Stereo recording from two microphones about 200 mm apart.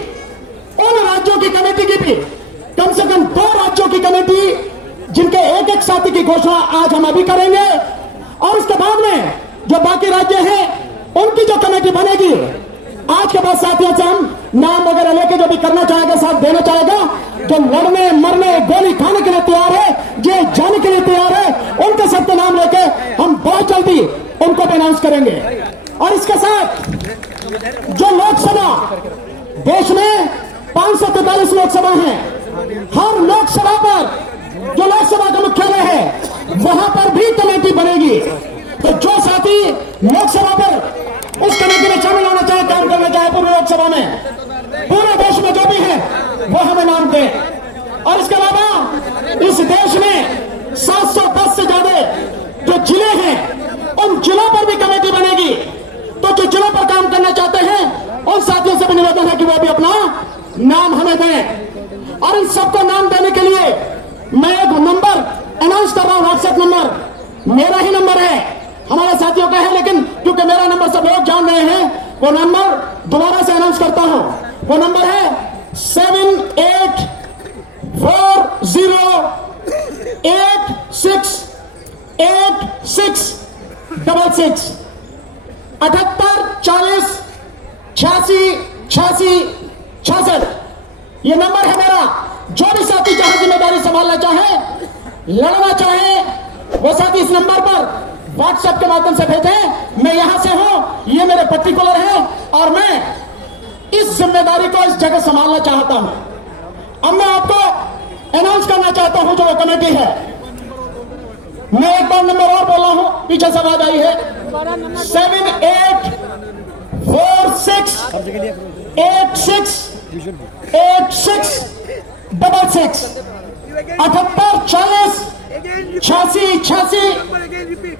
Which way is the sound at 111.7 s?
30° right (ahead or behind).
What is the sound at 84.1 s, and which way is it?
A man's voice, 30° right (ahead or behind).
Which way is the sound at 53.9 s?
30° right (ahead or behind).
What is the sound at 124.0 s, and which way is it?
A man's voice, 30° right (ahead or behind).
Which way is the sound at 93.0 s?
Centre (ahead or behind).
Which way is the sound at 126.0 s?
30° right (ahead or behind).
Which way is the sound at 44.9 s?
35° right (ahead or behind).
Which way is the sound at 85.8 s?
30° right (ahead or behind).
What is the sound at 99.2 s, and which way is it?
A man's voice, 30° right (ahead or behind).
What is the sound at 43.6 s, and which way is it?
A man's voice, 35° right (ahead or behind).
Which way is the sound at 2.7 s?
30° right (ahead or behind).